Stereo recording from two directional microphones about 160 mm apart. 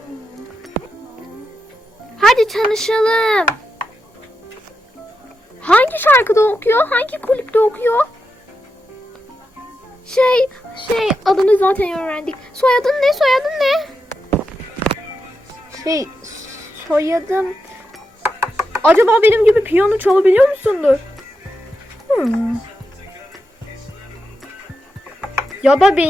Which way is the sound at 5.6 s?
10° left (ahead or behind).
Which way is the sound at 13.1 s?
Centre (ahead or behind).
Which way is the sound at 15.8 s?
20° right (ahead or behind).